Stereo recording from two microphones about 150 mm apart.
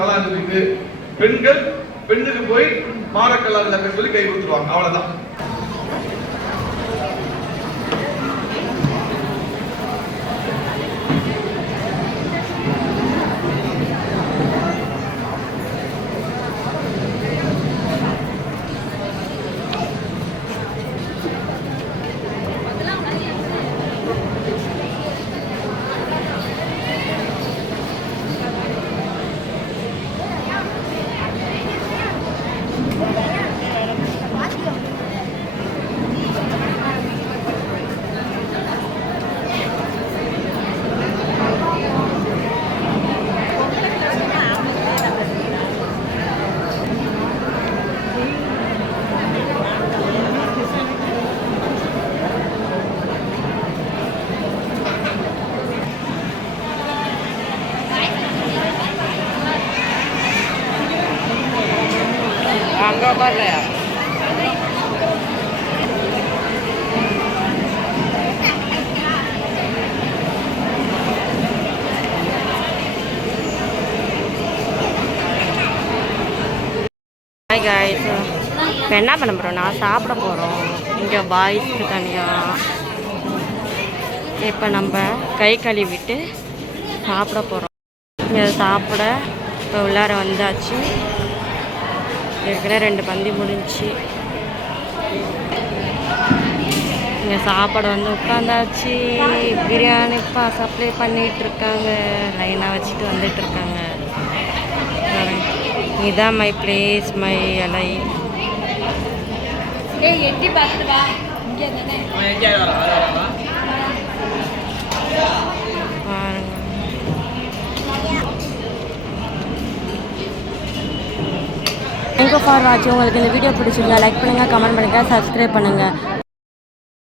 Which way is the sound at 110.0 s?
30° left (ahead or behind).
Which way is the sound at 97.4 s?
5° left (ahead or behind).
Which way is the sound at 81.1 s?
Centre (ahead or behind).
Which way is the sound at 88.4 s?
Centre (ahead or behind).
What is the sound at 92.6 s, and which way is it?
Speech, centre (ahead or behind).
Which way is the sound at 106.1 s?
Centre (ahead or behind).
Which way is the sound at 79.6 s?
Centre (ahead or behind).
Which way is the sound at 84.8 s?
5° left (ahead or behind).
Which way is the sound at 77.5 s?
Centre (ahead or behind).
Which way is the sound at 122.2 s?
30° left (ahead or behind).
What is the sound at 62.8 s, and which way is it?
Vehicle, 5° left (ahead or behind).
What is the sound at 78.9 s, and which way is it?
Speech, 10° right (ahead or behind).